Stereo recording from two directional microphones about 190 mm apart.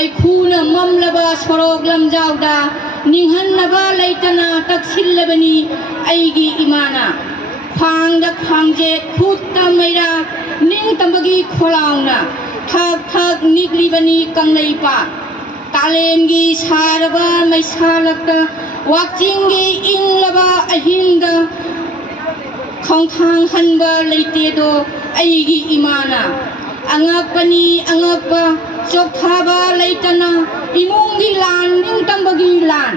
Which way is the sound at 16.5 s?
45° left (ahead or behind).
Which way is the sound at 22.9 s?
45° left (ahead or behind).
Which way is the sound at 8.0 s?
45° left (ahead or behind).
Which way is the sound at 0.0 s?
45° left (ahead or behind).